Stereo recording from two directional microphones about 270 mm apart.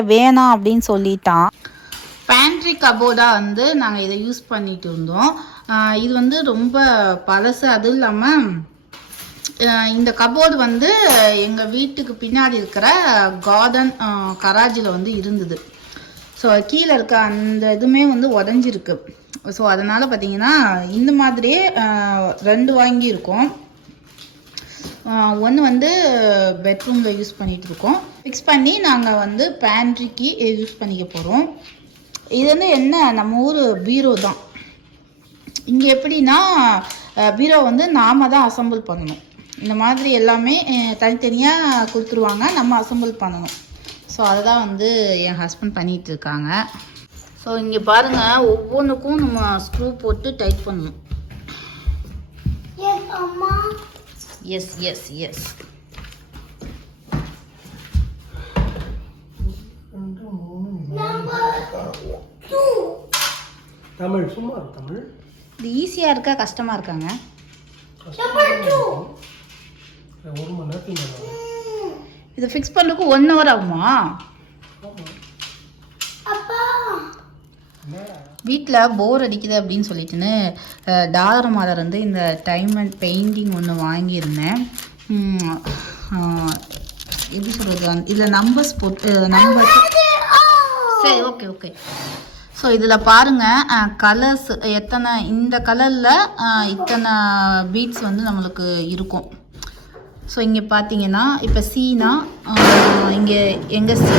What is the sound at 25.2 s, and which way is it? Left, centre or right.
A woman's voice, centre.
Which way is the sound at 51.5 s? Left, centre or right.
Centre.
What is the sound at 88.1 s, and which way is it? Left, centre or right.
Speech, right.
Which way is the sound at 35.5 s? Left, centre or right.
Centre.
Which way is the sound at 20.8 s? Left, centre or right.
Centre.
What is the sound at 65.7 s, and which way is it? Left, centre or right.
Speech, centre.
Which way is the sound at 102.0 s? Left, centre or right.
Right.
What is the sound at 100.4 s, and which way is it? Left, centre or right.
A woman's voice, right.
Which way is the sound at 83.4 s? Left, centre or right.
Centre.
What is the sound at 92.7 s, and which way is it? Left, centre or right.
Speech, right.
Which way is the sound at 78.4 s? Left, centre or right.
Centre.